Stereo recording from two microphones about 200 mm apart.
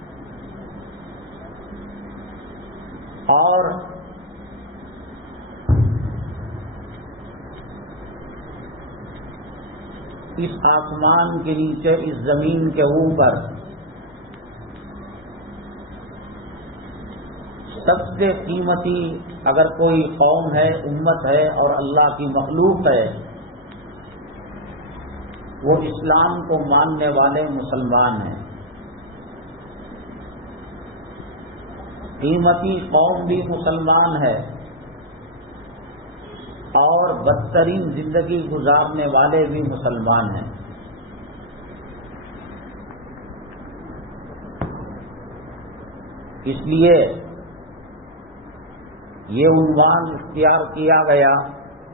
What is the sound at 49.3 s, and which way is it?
A man's voice, 50° right (ahead or behind).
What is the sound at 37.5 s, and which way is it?
A man's voice, 45° right (ahead or behind).